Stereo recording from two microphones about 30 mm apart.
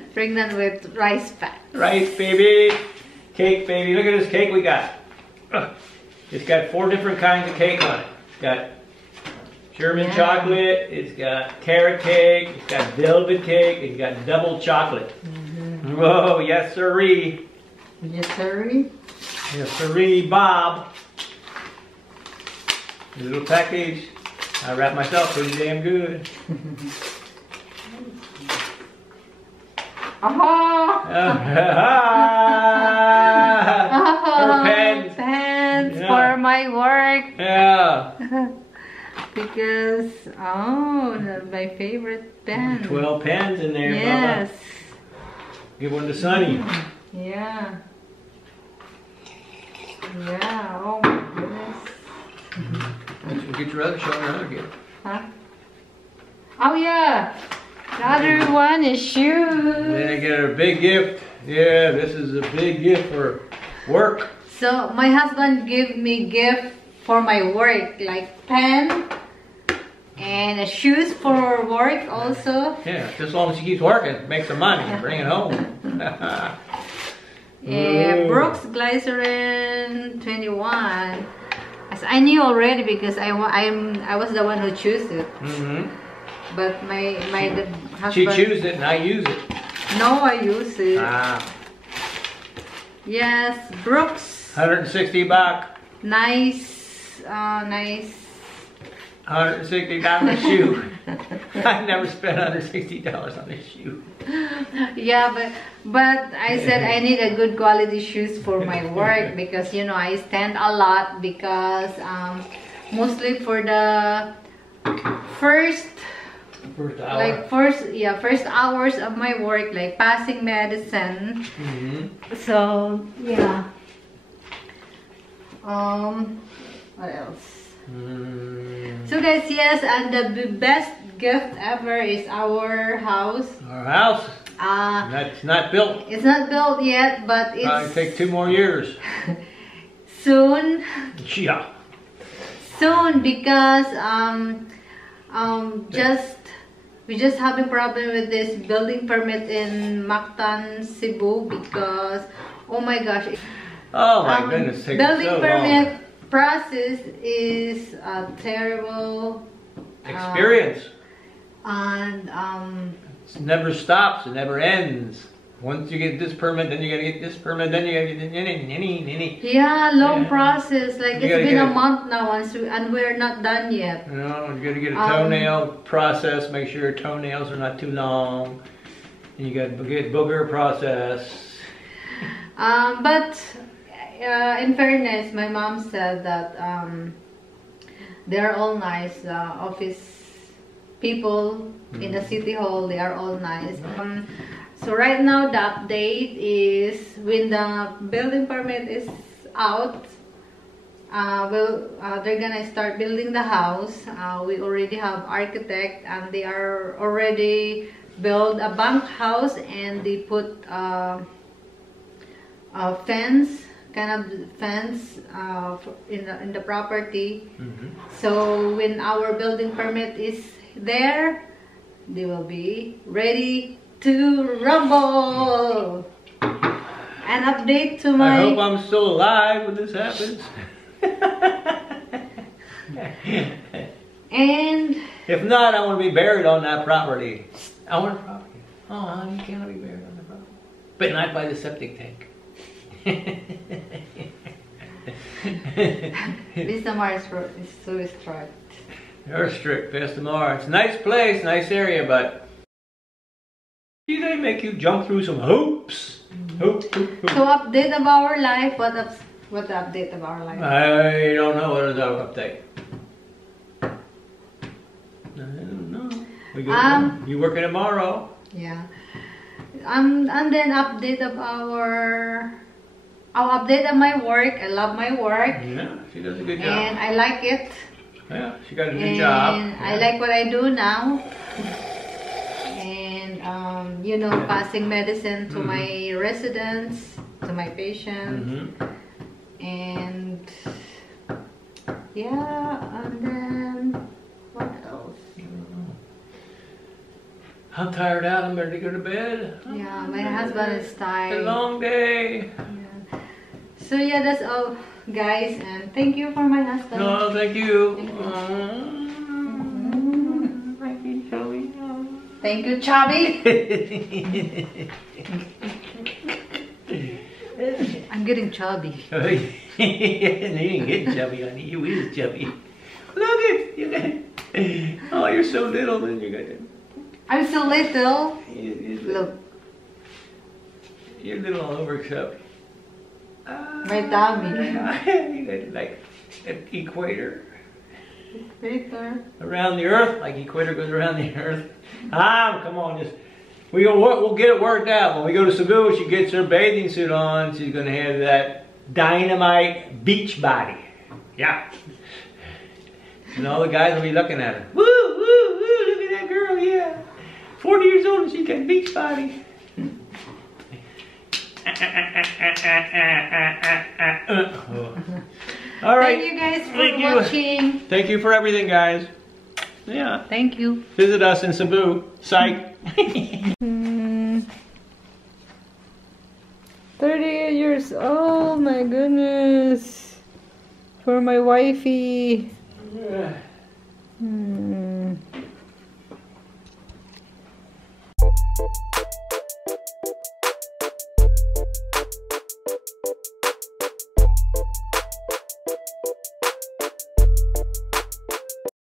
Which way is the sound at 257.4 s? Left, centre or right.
Centre.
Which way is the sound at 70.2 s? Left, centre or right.
Centre.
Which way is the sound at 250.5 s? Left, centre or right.
Centre.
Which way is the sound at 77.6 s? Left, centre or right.
Centre.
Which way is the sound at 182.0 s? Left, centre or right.
Centre.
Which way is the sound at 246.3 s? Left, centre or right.
Centre.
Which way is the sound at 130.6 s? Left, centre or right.
Centre.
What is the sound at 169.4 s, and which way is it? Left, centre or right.
A woman's voice, centre.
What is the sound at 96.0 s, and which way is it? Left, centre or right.
Speech, centre.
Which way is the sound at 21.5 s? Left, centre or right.
Centre.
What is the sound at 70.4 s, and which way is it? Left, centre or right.
A woman's voice, centre.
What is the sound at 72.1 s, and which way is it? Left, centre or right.
A woman's voice, right.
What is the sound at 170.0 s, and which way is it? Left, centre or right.
A man's voice, centre.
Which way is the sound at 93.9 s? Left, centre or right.
Centre.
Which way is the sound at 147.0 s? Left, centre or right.
Right.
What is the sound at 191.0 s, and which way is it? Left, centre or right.
A woman's voice, centre.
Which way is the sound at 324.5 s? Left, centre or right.
Centre.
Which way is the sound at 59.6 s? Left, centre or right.
Centre.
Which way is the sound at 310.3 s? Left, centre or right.
Centre.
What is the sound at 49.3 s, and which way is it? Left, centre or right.
Dishes, centre.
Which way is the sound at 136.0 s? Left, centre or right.
Centre.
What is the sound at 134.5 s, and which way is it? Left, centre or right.
Speech, centre.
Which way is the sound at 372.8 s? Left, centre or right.
Centre.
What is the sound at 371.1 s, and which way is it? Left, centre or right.
A man's voice, left.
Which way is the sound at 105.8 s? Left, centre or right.
Centre.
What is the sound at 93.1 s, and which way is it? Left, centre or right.
A woman's voice, centre.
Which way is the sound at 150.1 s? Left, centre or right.
Centre.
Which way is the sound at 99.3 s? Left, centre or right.
Centre.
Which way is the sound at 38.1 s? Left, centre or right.
Centre.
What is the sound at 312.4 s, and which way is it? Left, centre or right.
A woman's voice, centre.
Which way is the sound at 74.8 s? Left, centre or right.
Centre.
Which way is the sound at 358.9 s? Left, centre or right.
Centre.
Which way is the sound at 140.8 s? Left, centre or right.
Centre.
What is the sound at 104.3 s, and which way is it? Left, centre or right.
Speech, centre.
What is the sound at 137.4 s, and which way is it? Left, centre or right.
Speech, centre.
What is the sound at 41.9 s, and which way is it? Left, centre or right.
Speech, centre.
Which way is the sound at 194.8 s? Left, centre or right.
Centre.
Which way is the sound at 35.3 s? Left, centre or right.
Centre.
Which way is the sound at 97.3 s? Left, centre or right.
Centre.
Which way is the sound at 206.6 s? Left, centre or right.
Centre.